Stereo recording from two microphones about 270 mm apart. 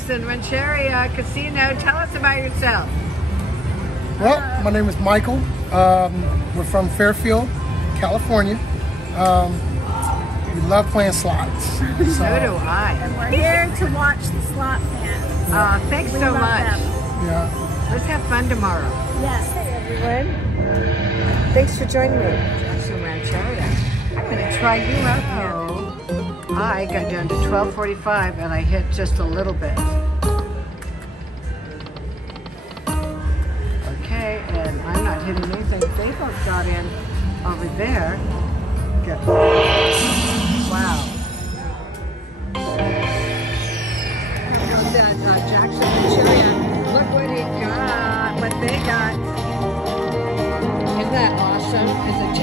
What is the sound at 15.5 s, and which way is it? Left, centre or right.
Speech, centre.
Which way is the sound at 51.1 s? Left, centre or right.
Right.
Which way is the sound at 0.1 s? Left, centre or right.
Centre.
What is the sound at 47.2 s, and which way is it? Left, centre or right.
Music, centre.